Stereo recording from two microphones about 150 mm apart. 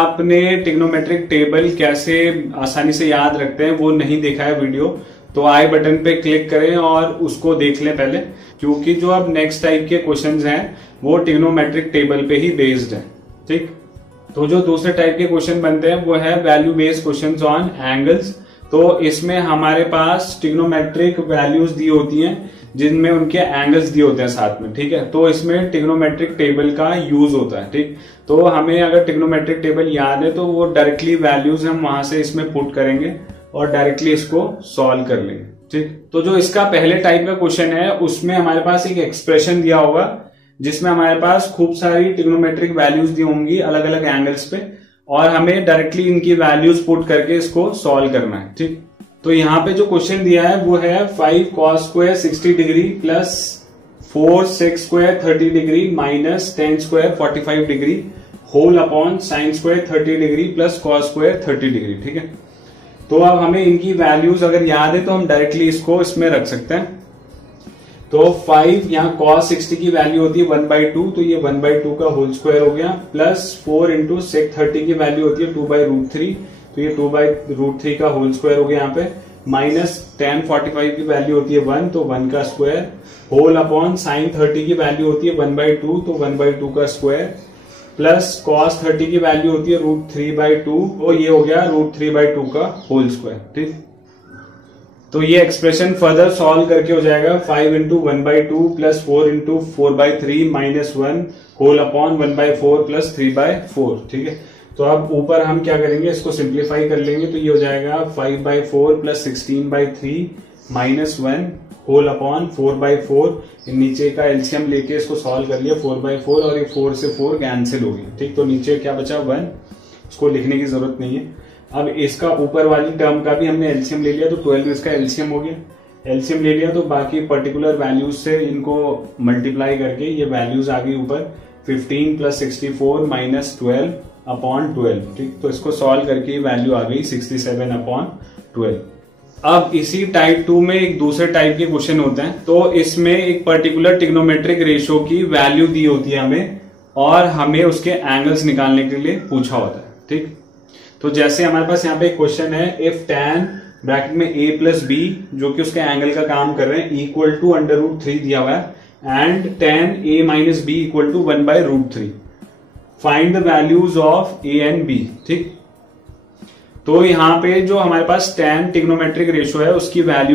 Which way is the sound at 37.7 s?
Centre (ahead or behind).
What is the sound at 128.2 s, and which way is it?
Speech, 15° left (ahead or behind).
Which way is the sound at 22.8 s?
5° right (ahead or behind).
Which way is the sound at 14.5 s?
Centre (ahead or behind).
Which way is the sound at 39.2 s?
10° left (ahead or behind).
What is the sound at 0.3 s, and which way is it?
A man's voice, centre (ahead or behind).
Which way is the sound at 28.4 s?
Centre (ahead or behind).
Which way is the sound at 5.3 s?
5° right (ahead or behind).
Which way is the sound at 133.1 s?
15° left (ahead or behind).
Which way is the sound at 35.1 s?
5° left (ahead or behind).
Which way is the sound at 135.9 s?
5° left (ahead or behind).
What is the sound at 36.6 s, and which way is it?
Speech, 5° left (ahead or behind).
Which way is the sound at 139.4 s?
5° left (ahead or behind).